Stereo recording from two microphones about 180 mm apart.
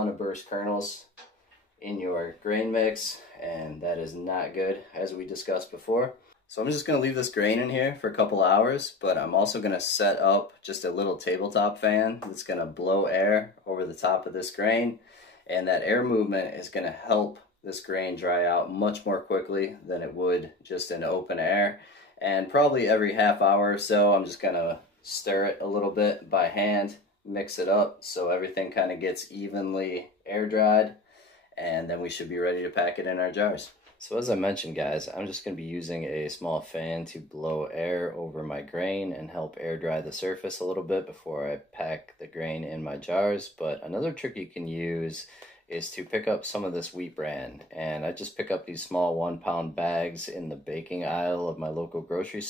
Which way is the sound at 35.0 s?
5° left (ahead or behind).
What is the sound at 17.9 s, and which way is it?
Speech, 70° left (ahead or behind).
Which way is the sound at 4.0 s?
50° left (ahead or behind).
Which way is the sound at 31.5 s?
75° left (ahead or behind).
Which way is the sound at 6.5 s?
80° left.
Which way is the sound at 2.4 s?
45° left (ahead or behind).